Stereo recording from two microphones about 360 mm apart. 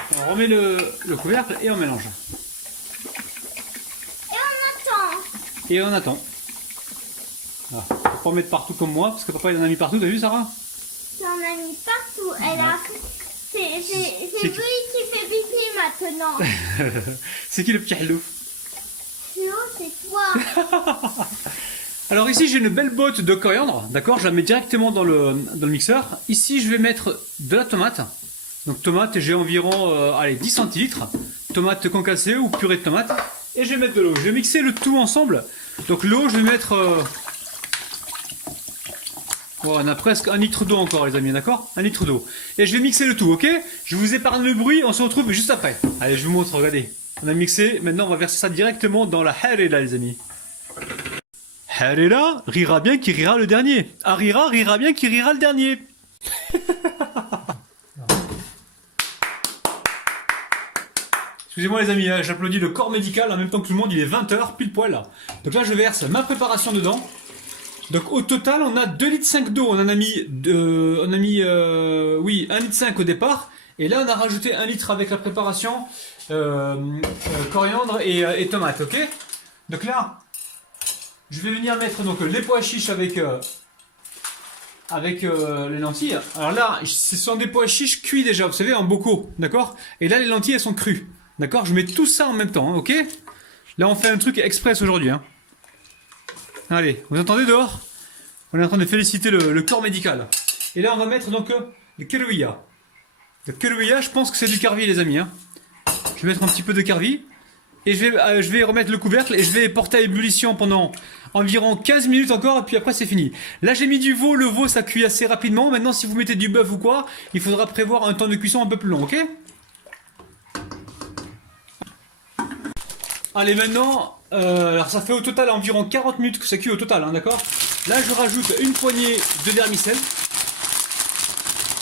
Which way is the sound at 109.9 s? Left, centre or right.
Right.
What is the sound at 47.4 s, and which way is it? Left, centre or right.
Speech, right.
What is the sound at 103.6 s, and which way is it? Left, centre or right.
Speech, right.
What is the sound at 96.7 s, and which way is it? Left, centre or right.
Speech, right.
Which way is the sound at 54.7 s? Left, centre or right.
Right.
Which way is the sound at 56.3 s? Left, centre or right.
Centre.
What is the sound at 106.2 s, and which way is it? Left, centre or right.
Speech, right.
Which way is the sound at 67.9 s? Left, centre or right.
Centre.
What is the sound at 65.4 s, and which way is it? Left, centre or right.
Speech, centre.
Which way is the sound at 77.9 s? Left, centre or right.
Centre.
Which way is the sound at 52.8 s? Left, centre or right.
Right.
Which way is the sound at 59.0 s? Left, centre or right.
Centre.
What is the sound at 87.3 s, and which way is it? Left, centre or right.
Speech, centre.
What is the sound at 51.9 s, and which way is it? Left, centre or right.
Speech, right.